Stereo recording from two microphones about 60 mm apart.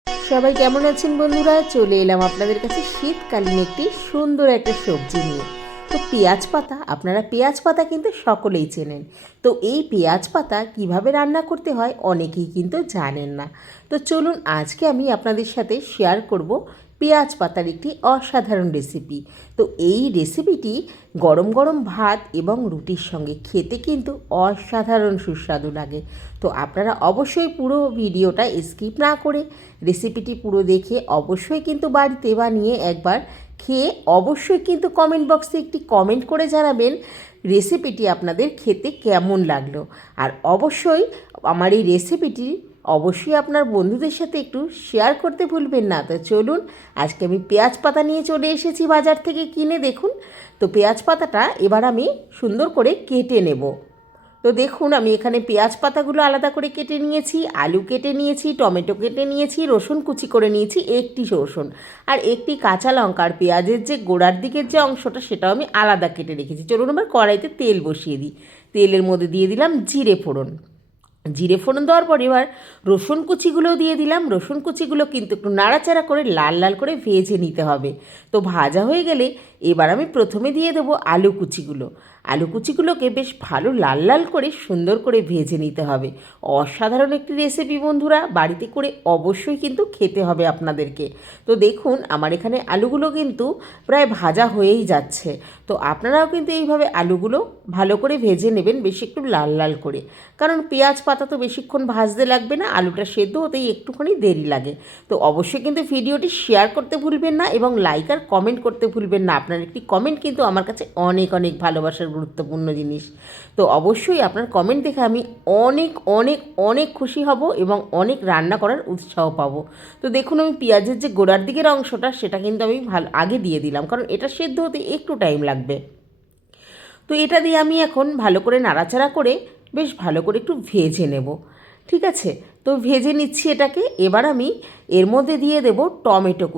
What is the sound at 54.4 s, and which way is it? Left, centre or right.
A woman's voice, right.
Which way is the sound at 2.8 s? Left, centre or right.
Right.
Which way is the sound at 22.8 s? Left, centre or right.
Right.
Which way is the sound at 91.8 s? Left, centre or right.
Right.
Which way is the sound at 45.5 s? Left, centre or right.
Right.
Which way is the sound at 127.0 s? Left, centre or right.
Right.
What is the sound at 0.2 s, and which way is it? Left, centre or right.
A child's voice, right.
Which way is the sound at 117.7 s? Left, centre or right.
Right.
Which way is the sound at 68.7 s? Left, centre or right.
Right.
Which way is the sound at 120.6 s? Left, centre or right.
Right.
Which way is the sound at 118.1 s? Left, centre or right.
Right.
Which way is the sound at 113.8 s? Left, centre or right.
Right.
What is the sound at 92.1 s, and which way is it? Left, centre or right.
Speech, right.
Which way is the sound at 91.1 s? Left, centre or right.
Right.